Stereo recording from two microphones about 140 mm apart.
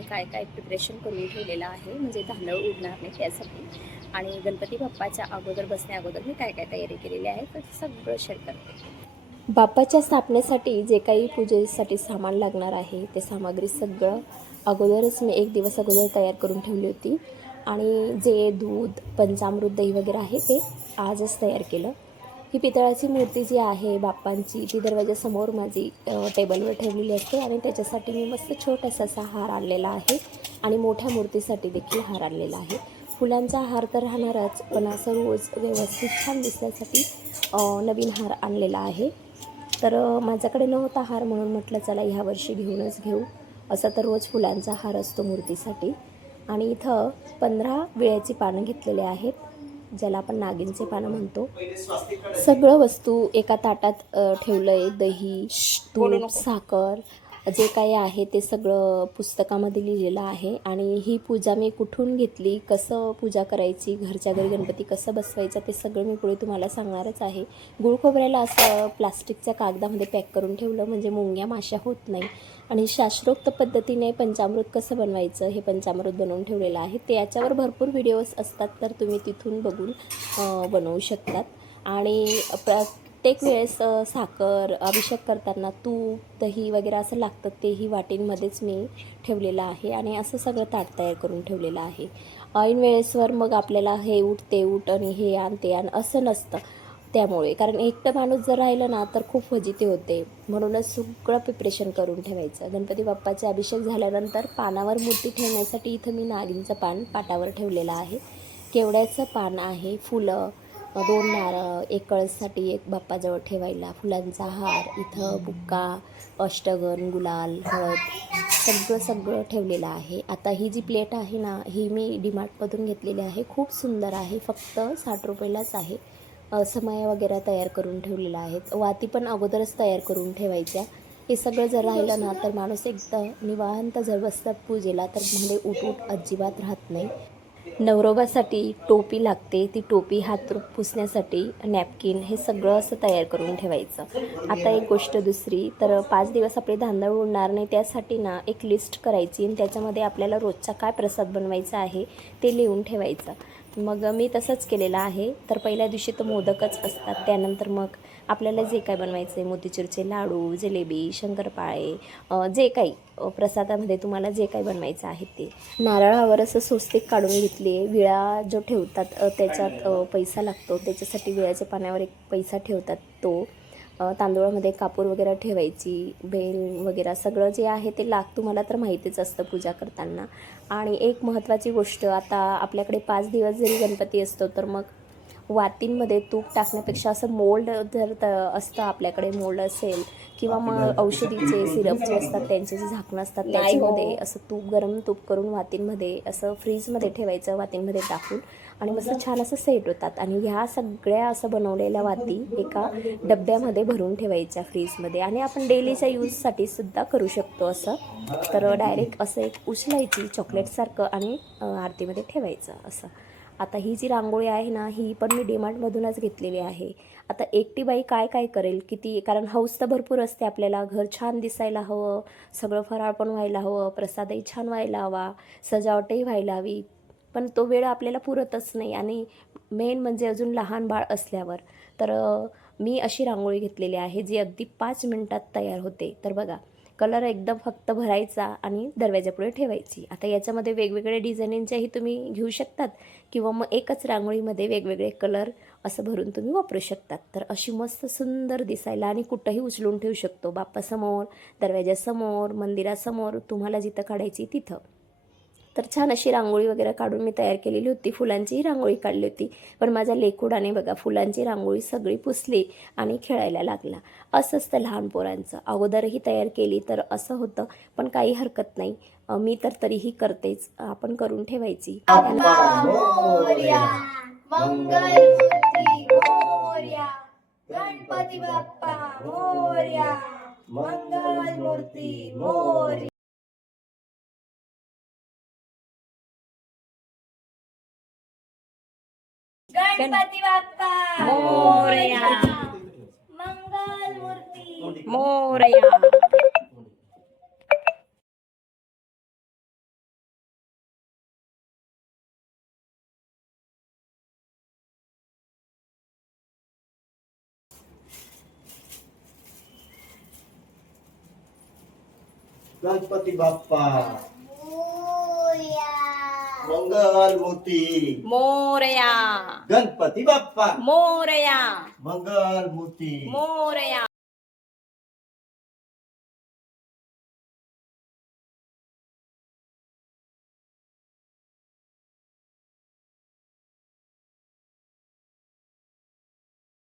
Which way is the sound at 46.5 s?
20° right (ahead or behind).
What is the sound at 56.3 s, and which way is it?
A woman's voice, 35° right (ahead or behind).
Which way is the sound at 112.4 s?
30° right (ahead or behind).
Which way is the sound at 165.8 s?
25° right (ahead or behind).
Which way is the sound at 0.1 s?
10° left (ahead or behind).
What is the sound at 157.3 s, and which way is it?
A woman's voice, 5° right (ahead or behind).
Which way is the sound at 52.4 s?
30° right (ahead or behind).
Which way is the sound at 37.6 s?
10° right (ahead or behind).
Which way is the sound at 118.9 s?
25° right (ahead or behind).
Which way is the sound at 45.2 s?
20° right (ahead or behind).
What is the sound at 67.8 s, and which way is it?
A woman's voice, 35° right (ahead or behind).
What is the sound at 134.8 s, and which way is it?
A woman's voice, 30° right (ahead or behind).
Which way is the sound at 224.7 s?
10° right (ahead or behind).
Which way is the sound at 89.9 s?
35° right (ahead or behind).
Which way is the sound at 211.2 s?
15° right (ahead or behind).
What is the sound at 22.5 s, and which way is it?
A woman's voice, 30° right (ahead or behind).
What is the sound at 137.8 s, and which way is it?
A woman's voice, 5° right (ahead or behind).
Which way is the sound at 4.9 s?
10° left (ahead or behind).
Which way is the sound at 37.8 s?
25° right (ahead or behind).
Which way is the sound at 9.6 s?
40° right (ahead or behind).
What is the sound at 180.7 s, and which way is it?
A woman's voice, 20° right (ahead or behind).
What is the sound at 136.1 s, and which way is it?
A woman's voice, 30° right (ahead or behind).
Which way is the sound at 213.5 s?
15° right (ahead or behind).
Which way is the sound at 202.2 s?
20° right (ahead or behind).